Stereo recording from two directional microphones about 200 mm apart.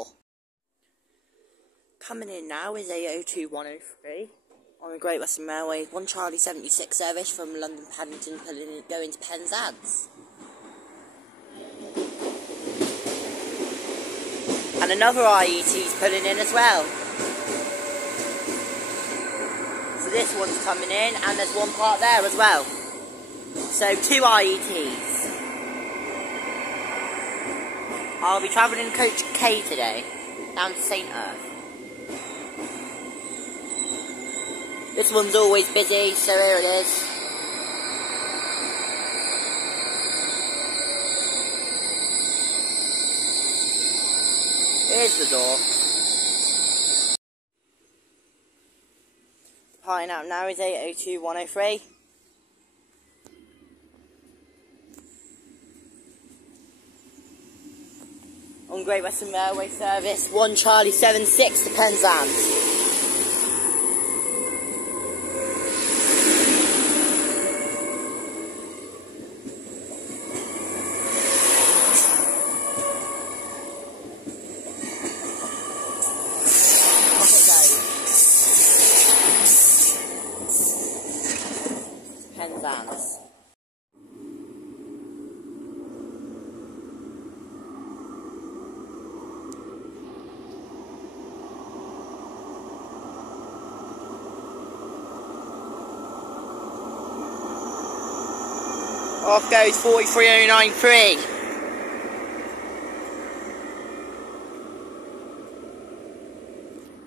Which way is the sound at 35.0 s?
25° left (ahead or behind).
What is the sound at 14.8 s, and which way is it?
Speech, 5° left (ahead or behind).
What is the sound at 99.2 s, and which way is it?
Speech, 5° left (ahead or behind).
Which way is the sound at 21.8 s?
5° right (ahead or behind).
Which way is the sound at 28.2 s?
Centre (ahead or behind).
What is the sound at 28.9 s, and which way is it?
Speech, 15° left (ahead or behind).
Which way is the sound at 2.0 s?
5° right (ahead or behind).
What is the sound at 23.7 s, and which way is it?
Speech, 10° left (ahead or behind).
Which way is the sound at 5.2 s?
Centre (ahead or behind).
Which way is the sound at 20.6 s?
Centre (ahead or behind).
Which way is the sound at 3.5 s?
20° left (ahead or behind).